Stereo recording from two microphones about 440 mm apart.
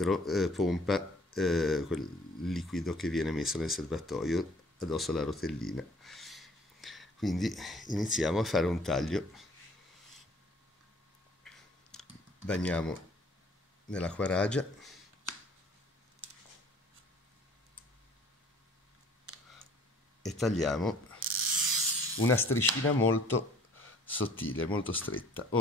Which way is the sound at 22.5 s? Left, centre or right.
Left.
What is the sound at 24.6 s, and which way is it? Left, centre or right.
Speech, centre.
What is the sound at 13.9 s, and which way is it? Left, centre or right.
Speech, centre.